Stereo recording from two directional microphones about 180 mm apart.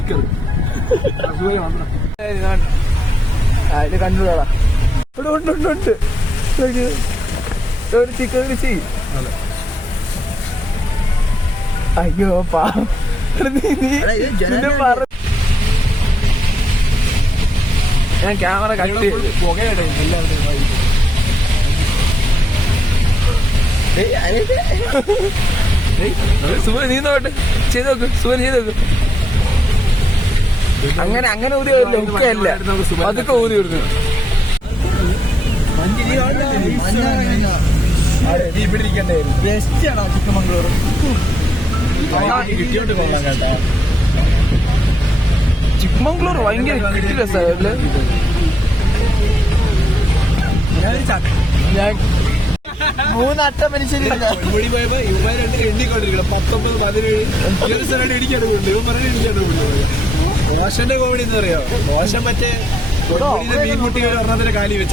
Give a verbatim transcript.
അതിന് കണ്ടുകൂടാ ഇവിടെ ഉണ്ട് ഉണ്ട് ഉണ്ട് ഒരു ചിക്കൻ കൃഷി. അയ്യോ പാ ഞാൻ ക്യാമറ കട്ട് ചെയ്ത് പുകയുടെ സുമൻ നീ നോട്ടെ ചെയ്ത് നോക്ക് സുമൻ ചെയ്ത് നോക്ക്. അങ്ങനെ അങ്ങനെ ഊതി ഒക്കെ അല്ല അതൊക്കെ ഊതി കൊടുക്കുന്നു. ഇവിടെ ഇരിക്കണ്ടായിരുന്നു ബെസ്റ്റാണോ ചിക്കമംഗ്ലൂർ കിട്ടിയോട്ട് കൊള്ളാം കേട്ടോ. ചിക്കമംഗ്ലൂർ ഭയങ്കര കിട്ടി രസമല്ലേ. ഞാൻ മൂന്നട്ട മനുഷ്യരില്ല എണ്ണിക്കൊണ്ടിരിക്കണം പത്തൊമ്പത് പതിനേഴ് ഇടിക്കാണ് കൊണ്ട് ഇവൻ പറഞ്ഞ ഇടിക്കാണ് കൊണ്ട്. റോഷന്റെ കോമഡി എന്ന് പറയാ റോഷൻ മറ്റേ മീൻകുട്ടി ഒരു ഒരെണ്ണത്തിന്റെ കാലി വെച്ച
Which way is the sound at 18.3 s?
Centre (ahead or behind).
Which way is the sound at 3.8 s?
Centre (ahead or behind).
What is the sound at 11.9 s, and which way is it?
Speech, centre (ahead or behind).